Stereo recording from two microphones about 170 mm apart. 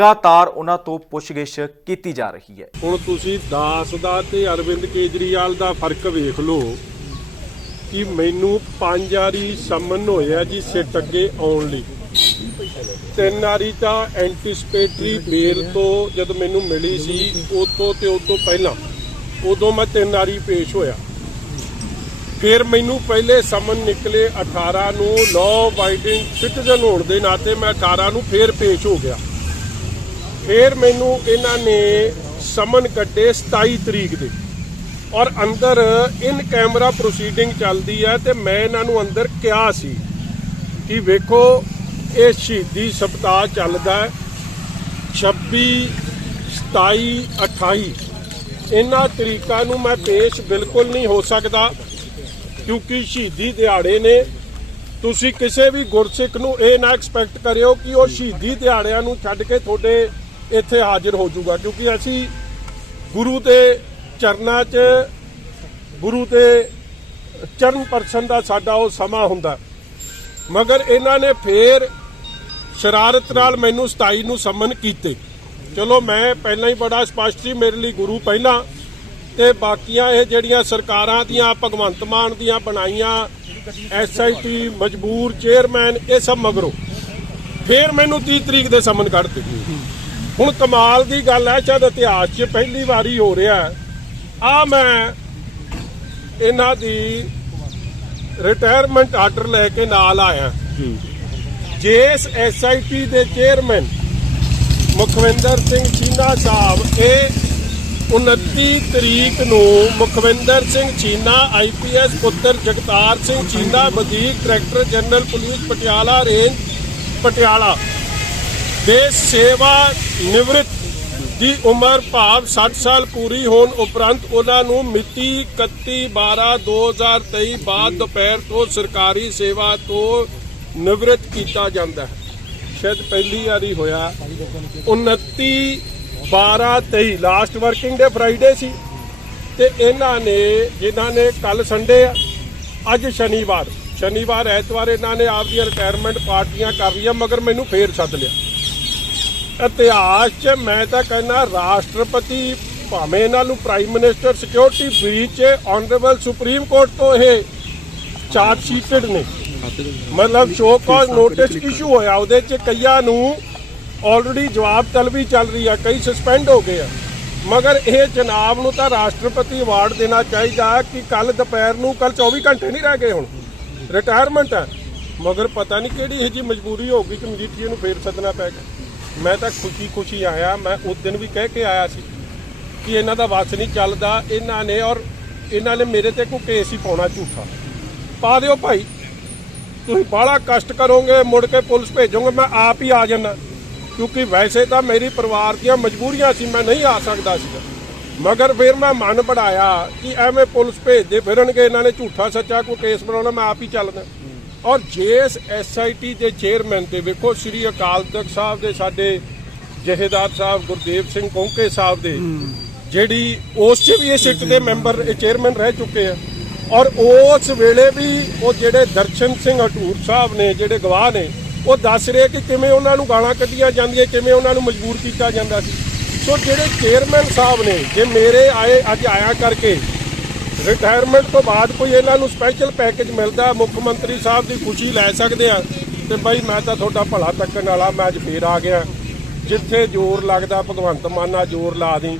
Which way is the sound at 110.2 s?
25° right (ahead or behind).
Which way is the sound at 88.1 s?
30° right (ahead or behind).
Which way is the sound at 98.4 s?
25° right (ahead or behind).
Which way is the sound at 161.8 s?
20° right (ahead or behind).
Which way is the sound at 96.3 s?
30° right (ahead or behind).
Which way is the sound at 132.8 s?
25° right (ahead or behind).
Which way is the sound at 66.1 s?
20° right (ahead or behind).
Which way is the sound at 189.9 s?
25° right (ahead or behind).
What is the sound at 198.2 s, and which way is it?
Speech, 25° right (ahead or behind).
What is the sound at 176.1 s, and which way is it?
Speech, 30° right (ahead or behind).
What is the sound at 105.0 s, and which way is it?
Speech, 25° right (ahead or behind).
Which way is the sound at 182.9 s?
25° right (ahead or behind).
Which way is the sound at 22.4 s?
25° right (ahead or behind).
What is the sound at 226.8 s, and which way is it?
Speech, 25° right (ahead or behind).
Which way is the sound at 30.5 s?
15° right (ahead or behind).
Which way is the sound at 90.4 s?
30° right (ahead or behind).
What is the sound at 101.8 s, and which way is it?
Speech, 35° right (ahead or behind).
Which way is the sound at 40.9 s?
15° right (ahead or behind).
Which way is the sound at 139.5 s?
25° right (ahead or behind).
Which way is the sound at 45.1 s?
40° right (ahead or behind).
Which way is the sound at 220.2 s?
25° right (ahead or behind).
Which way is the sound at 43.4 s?
5° right (ahead or behind).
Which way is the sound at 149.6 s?
15° right (ahead or behind).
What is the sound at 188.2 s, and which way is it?
Speech, 25° right (ahead or behind).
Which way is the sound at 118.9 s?
30° right (ahead or behind).